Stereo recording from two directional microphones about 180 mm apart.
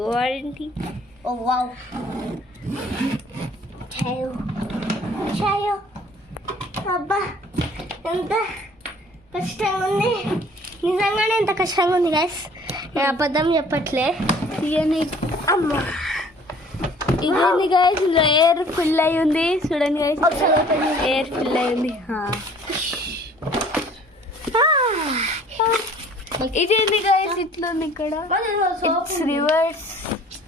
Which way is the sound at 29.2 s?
15° left (ahead or behind).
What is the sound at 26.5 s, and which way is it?
Speech, 40° left (ahead or behind).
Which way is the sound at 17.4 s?
25° left (ahead or behind).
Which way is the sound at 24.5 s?
25° right (ahead or behind).